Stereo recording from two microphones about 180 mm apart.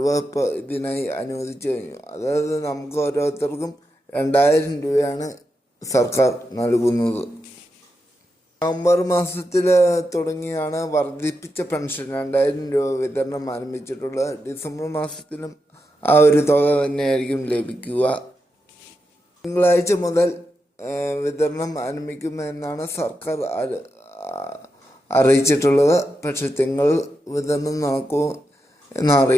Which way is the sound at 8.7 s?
15° left (ahead or behind).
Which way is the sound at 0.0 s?
20° left (ahead or behind).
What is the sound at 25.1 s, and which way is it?
Speech, 15° left (ahead or behind).